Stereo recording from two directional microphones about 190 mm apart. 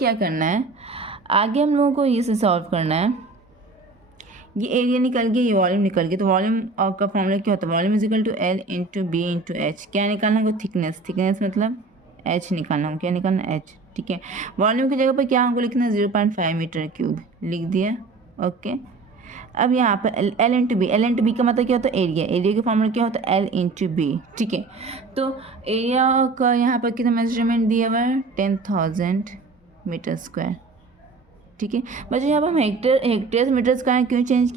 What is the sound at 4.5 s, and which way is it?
Speech, 40° right (ahead or behind).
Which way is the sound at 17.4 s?
45° right (ahead or behind).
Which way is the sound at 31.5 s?
45° right (ahead or behind).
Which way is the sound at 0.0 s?
50° right (ahead or behind).